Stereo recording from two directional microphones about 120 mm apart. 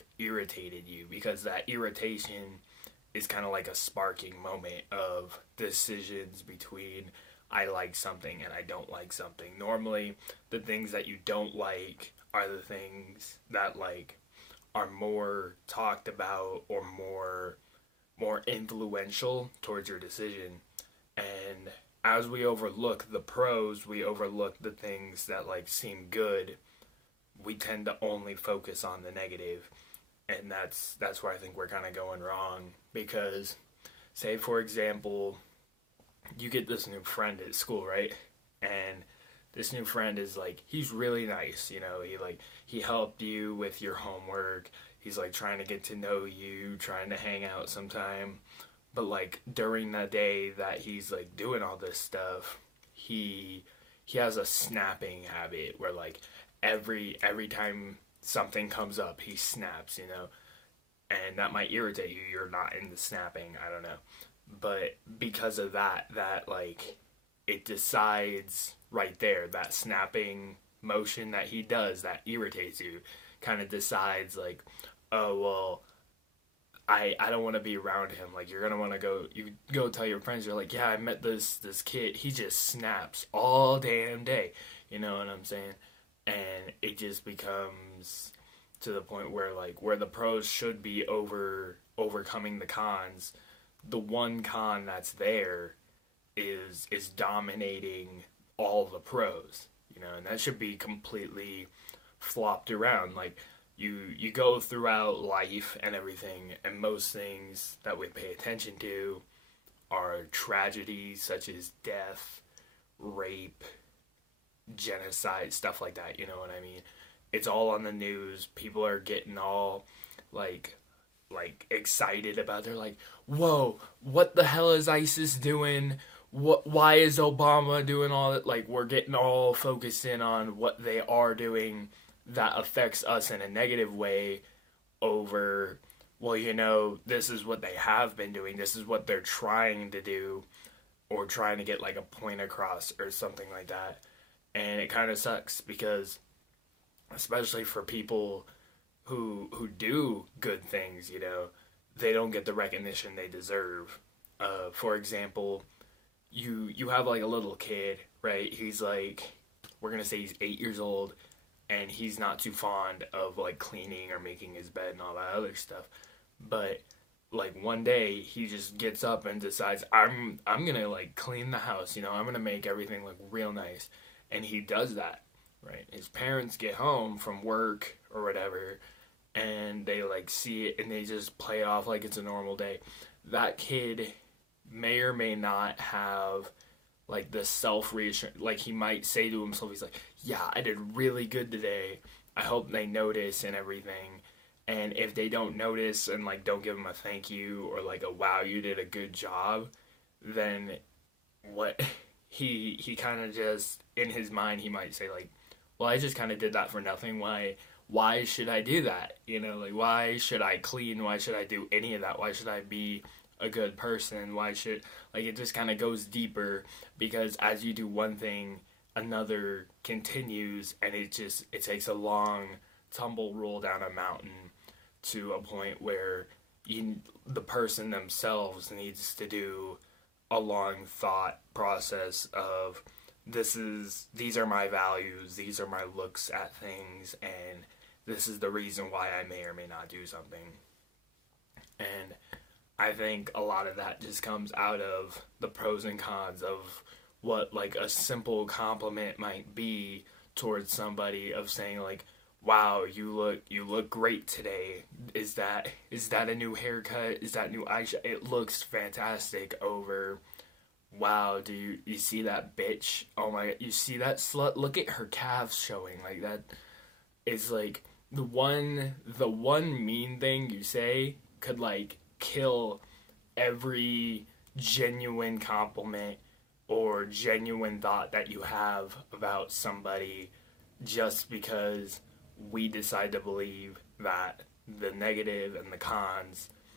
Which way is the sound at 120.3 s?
25° left (ahead or behind).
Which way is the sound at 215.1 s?
25° left (ahead or behind).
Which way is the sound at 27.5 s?
25° left (ahead or behind).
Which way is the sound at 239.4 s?
30° left (ahead or behind).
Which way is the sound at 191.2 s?
25° left (ahead or behind).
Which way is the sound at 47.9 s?
25° left (ahead or behind).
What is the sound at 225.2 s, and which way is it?
Speech, 30° left (ahead or behind).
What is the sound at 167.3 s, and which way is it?
Speech, 25° left (ahead or behind).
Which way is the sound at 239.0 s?
20° left (ahead or behind).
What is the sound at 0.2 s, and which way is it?
Speech, 25° left (ahead or behind).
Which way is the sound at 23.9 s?
25° left (ahead or behind).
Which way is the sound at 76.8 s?
25° left (ahead or behind).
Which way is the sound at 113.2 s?
25° left (ahead or behind).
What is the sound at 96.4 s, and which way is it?
Speech, 25° left (ahead or behind).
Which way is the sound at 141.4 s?
20° left (ahead or behind).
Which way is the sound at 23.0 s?
15° left (ahead or behind).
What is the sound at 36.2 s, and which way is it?
Speech, 30° left (ahead or behind).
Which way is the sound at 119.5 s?
25° left (ahead or behind).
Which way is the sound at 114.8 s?
25° left (ahead or behind).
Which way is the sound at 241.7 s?
25° left (ahead or behind).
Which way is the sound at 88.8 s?
25° left (ahead or behind).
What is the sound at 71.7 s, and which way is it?
Speech, 25° left (ahead or behind).